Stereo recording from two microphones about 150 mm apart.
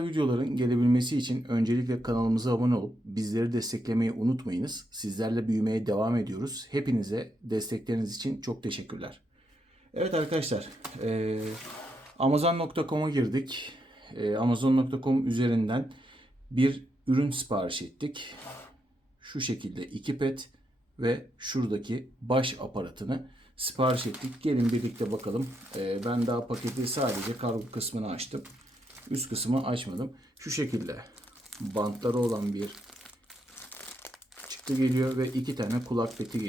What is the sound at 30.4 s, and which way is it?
Speech, 20° right (ahead or behind).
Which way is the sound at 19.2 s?
35° right (ahead or behind).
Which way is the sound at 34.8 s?
25° right (ahead or behind).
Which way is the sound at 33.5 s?
10° left (ahead or behind).